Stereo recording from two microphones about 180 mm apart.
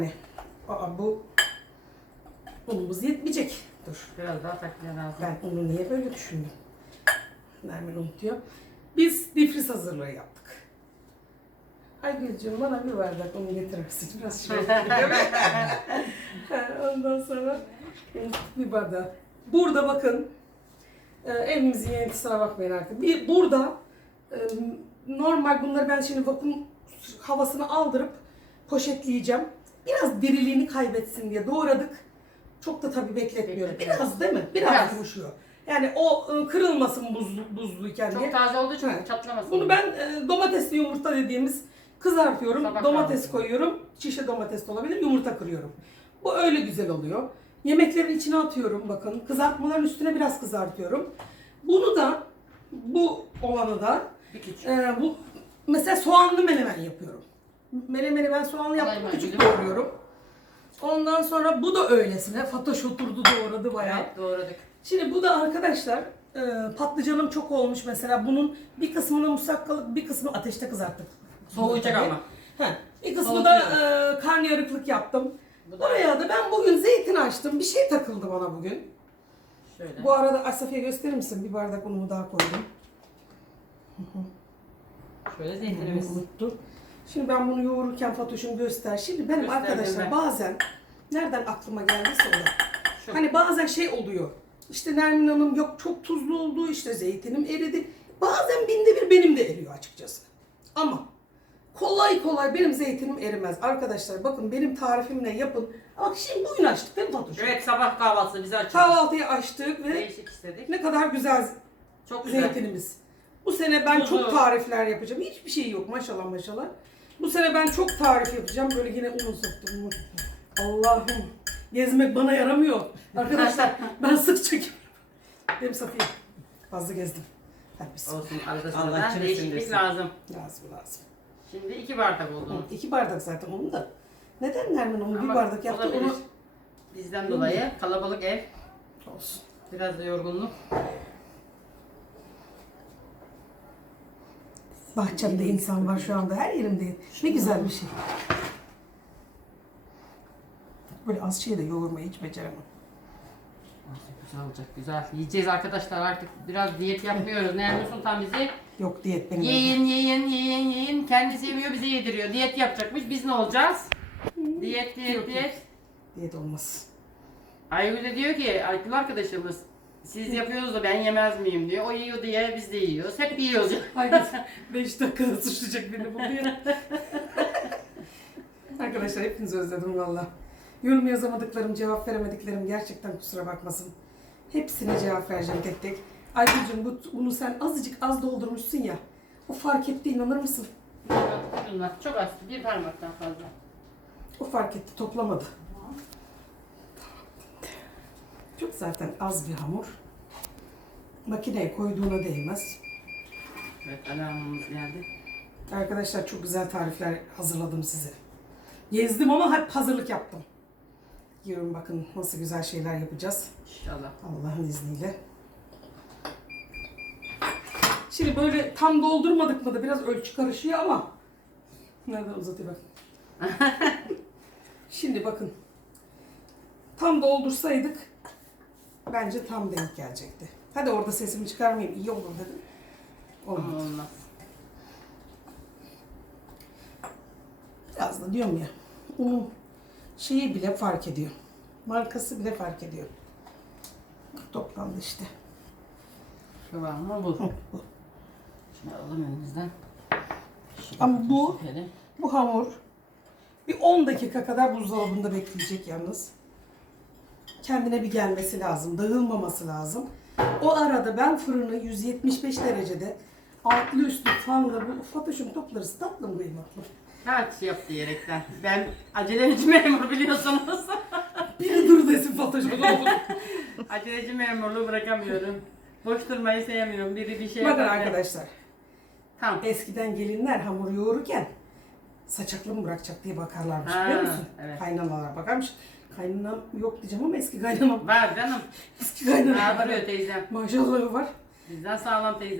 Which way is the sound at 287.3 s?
5° right (ahead or behind).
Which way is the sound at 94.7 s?
Centre (ahead or behind).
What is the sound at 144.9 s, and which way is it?
A woman's voice, centre (ahead or behind).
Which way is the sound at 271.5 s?
5° right (ahead or behind).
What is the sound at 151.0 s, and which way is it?
Speech, centre (ahead or behind).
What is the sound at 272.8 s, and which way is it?
A woman's voice, 10° left (ahead or behind).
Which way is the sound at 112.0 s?
15° left (ahead or behind).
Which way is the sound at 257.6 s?
Centre (ahead or behind).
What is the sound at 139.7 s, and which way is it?
Speech, 20° left (ahead or behind).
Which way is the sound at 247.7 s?
Centre (ahead or behind).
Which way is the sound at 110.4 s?
15° left (ahead or behind).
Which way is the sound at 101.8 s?
Centre (ahead or behind).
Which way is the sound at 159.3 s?
15° left (ahead or behind).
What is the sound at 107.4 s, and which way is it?
Speech, 15° left (ahead or behind).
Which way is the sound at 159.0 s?
Centre (ahead or behind).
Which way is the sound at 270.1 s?
10° left (ahead or behind).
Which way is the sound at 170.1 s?
15° left (ahead or behind).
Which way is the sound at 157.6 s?
10° left (ahead or behind).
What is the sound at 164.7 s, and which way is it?
Child singing, 10° left (ahead or behind).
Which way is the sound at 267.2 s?
10° left (ahead or behind).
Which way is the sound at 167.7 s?
10° left (ahead or behind).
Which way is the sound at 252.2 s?
Centre (ahead or behind).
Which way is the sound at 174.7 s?
5° right (ahead or behind).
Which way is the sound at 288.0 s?
10° left (ahead or behind).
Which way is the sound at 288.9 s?
5° right (ahead or behind).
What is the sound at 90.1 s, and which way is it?
Dishes, centre (ahead or behind).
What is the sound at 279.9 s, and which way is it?
A woman's voice, 10° right (ahead or behind).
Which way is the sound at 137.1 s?
15° left (ahead or behind).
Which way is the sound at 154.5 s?
20° left (ahead or behind).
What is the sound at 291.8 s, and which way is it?
A woman's voice, 10° left (ahead or behind).